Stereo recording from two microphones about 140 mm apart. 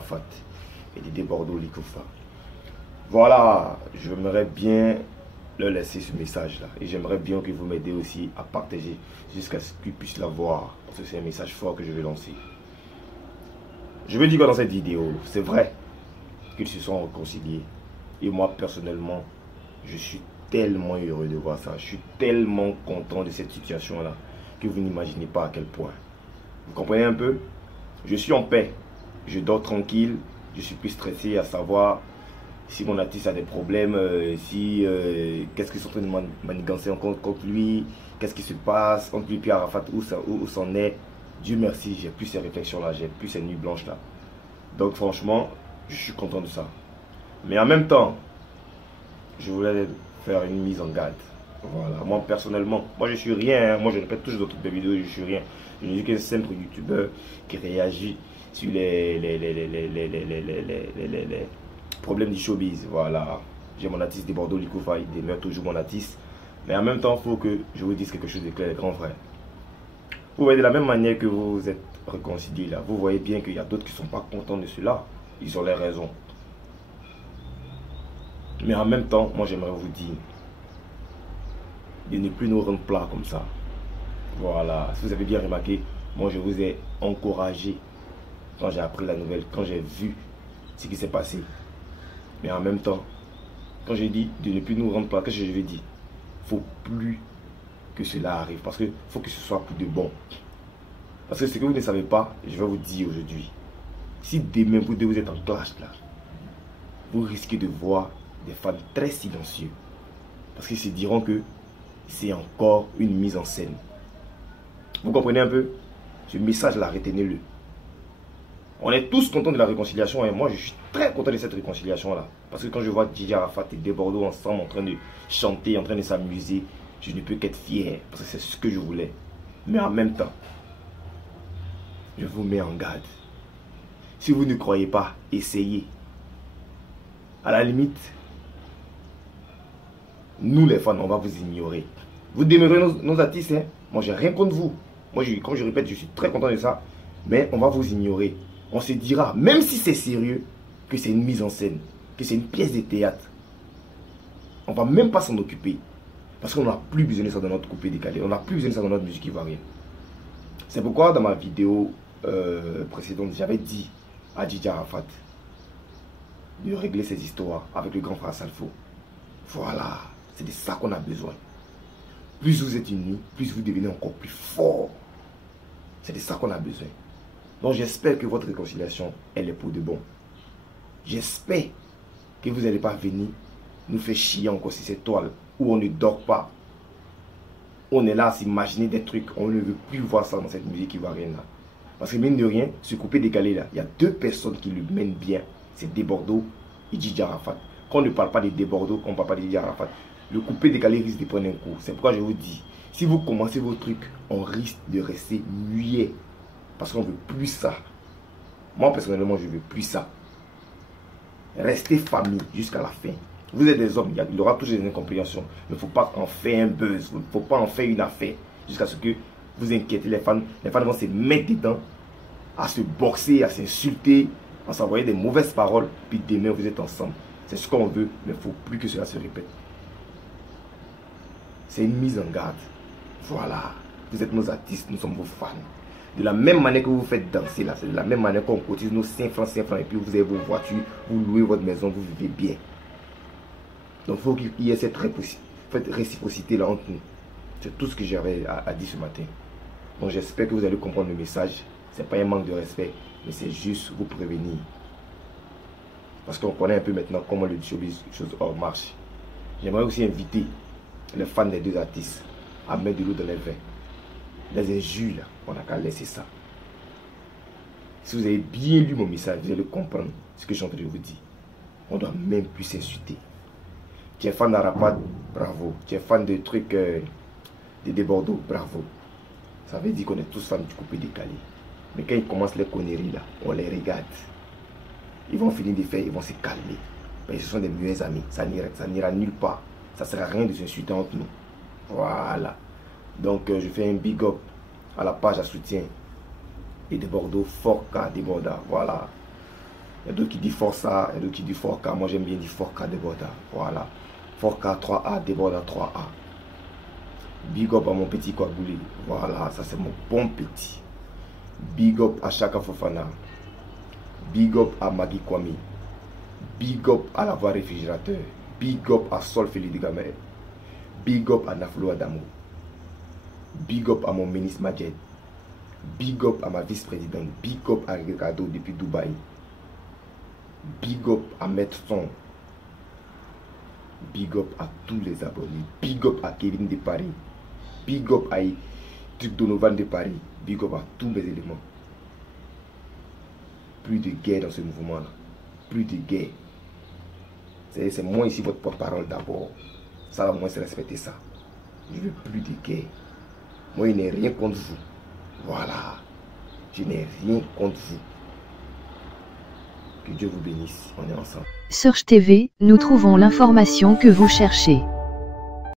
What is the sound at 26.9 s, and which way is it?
Speech, 15° right (ahead or behind).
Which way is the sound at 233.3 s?
15° right (ahead or behind).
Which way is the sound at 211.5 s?
15° right (ahead or behind).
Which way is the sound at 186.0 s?
15° right (ahead or behind).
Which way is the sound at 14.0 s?
15° right (ahead or behind).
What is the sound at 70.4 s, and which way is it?
Speech, 15° right (ahead or behind).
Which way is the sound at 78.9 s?
15° right (ahead or behind).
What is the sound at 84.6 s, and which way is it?
Speech, 15° right (ahead or behind).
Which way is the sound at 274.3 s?
15° right (ahead or behind).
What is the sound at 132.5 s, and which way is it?
Speech, 15° right (ahead or behind).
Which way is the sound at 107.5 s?
15° right (ahead or behind).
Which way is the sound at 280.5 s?
10° right (ahead or behind).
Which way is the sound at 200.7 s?
15° right (ahead or behind).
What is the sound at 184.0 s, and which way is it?
Speech, 15° right (ahead or behind).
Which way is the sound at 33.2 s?
15° right (ahead or behind).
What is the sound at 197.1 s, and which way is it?
Speech, 15° right (ahead or behind).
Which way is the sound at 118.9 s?
15° right (ahead or behind).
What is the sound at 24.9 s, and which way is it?
Speech, 15° right (ahead or behind).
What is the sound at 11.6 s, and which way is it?
Speech, 5° right (ahead or behind).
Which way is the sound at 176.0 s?
15° right (ahead or behind).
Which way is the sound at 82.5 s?
10° right (ahead or behind).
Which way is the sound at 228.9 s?
15° right (ahead or behind).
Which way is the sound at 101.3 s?
15° right (ahead or behind).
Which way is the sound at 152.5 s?
15° right (ahead or behind).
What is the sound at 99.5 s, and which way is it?
Speech, 5° right (ahead or behind).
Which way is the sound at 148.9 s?
15° right (ahead or behind).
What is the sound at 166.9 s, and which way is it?
Speech, 15° right (ahead or behind).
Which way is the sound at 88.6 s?
15° right (ahead or behind).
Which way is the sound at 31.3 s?
10° right (ahead or behind).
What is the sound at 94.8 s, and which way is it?
Speech, 10° right (ahead or behind).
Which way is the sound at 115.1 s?
10° right (ahead or behind).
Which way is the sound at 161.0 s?
15° right (ahead or behind).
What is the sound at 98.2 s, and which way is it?
Speech, 15° right (ahead or behind).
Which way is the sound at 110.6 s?
15° right (ahead or behind).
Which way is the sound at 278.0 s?
15° right (ahead or behind).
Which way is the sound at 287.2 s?
10° right (ahead or behind).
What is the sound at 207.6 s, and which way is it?
Speech, 5° right (ahead or behind).